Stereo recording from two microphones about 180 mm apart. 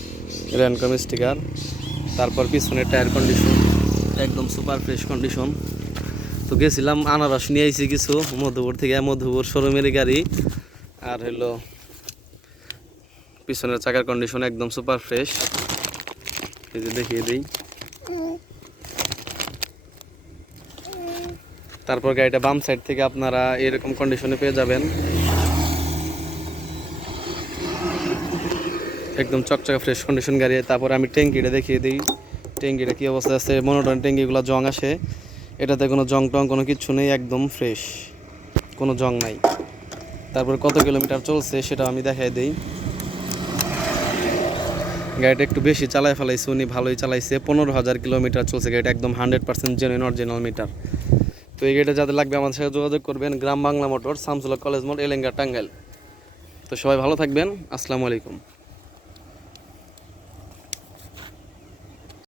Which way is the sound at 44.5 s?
20° left (ahead or behind).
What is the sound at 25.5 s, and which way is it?
Vehicle, 30° right (ahead or behind).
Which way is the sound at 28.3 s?
40° left (ahead or behind).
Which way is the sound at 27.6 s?
20° right (ahead or behind).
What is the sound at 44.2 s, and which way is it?
Vehicle, 45° left (ahead or behind).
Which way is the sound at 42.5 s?
35° right (ahead or behind).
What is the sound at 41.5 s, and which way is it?
Speech, centre (ahead or behind).